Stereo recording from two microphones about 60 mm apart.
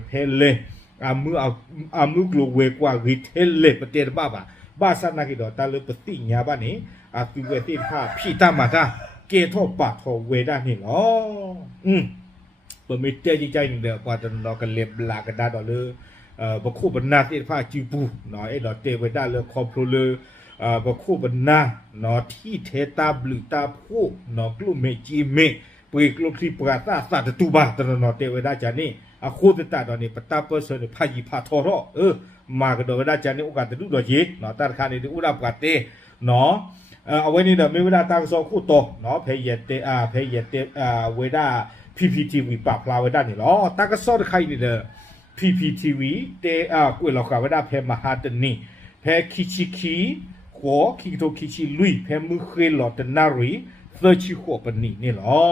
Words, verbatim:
hele amu amu glo we kwa retail pate ba ba ba sana ki do ta lo pati nya ba ni a tu we ti pha phi ta ma ta ke tho pa tho we da ni lo um ba mi te ji jai ni de kwa ta no ka le bla ka da do le uh ba khu ba na ti pha chi pu no e do te we da le controller uh ba khu ba na no thi the ta blu ta phu no klu me chi me pui klu thi pra ta sa tu ba ta no te we da ja ni a khu ta do ni pa ta person ni pha ji pha tho roเออมาก็do we da ja ni o ka tu do ji no ta kha ni u ra pra te noเอาไว้นี่เด้อไม่เวลาตาซอคู่โตเนาะเพยเตอ่าเพยเตอ่าเวลา พี พี ที วี ปะพลาเวลานี่ล้อตากะซอดไข่นี่เด้อ พี พี ที วี เตอ่ากุ้ยเรากะเวลาเพมหาตนี่เพคิชิคีขอคิโตคิชิลุยเพมือเคยหลอดนารีเซอร์ชิโคปนี่นี่ล้อ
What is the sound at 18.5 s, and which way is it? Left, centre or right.
Speech, left.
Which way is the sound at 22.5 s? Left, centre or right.
Centre.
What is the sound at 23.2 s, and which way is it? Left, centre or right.
Speech, left.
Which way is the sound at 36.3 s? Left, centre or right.
Left.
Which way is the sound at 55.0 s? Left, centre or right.
Left.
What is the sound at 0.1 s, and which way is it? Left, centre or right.
Speech, left.